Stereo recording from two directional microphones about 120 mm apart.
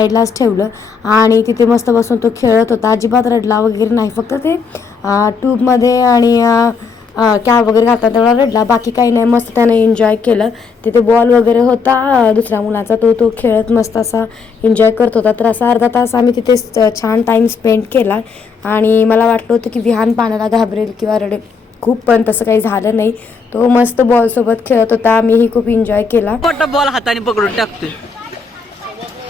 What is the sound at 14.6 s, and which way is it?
A woman's voice, 10° left (ahead or behind).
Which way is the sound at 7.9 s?
5° left (ahead or behind).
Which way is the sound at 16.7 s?
25° left (ahead or behind).